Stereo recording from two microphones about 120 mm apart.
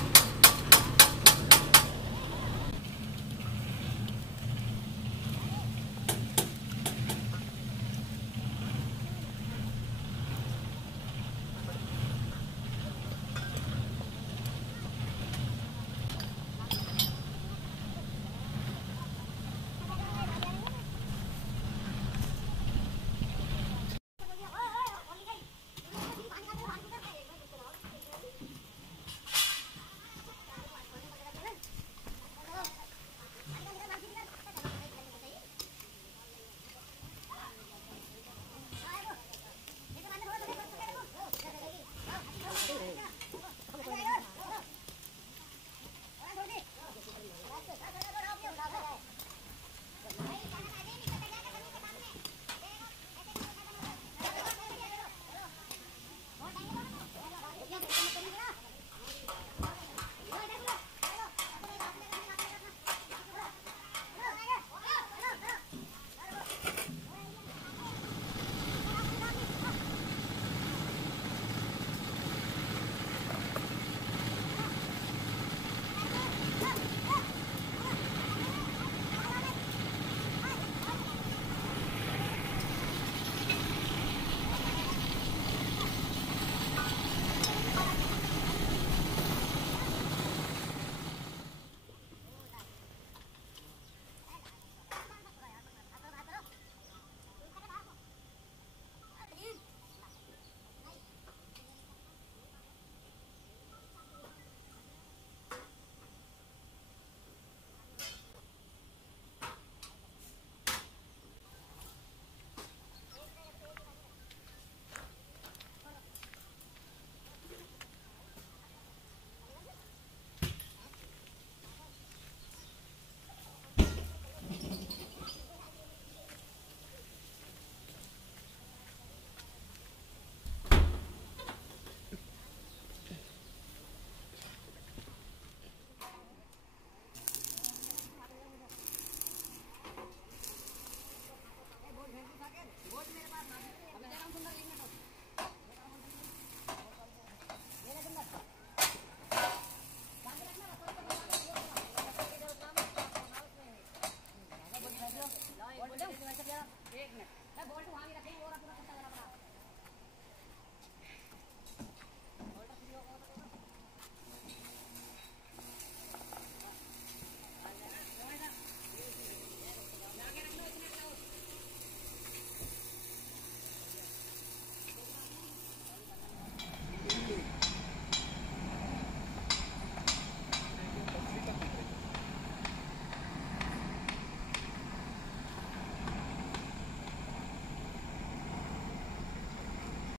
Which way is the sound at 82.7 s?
25° left (ahead or behind).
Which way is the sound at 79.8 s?
30° left (ahead or behind).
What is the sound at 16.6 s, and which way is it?
Vehicle, 40° right (ahead or behind).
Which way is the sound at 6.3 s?
5° right (ahead or behind).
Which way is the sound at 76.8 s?
30° left (ahead or behind).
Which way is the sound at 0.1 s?
35° right (ahead or behind).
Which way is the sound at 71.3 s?
30° left (ahead or behind).